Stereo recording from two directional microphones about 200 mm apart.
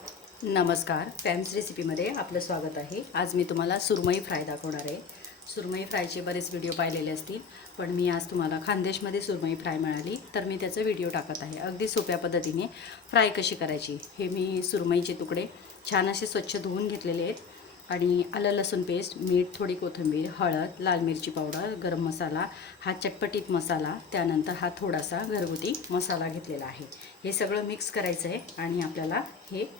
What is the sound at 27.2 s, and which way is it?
Speech, 55° left (ahead or behind).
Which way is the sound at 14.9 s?
60° left (ahead or behind).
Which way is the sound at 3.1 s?
55° left (ahead or behind).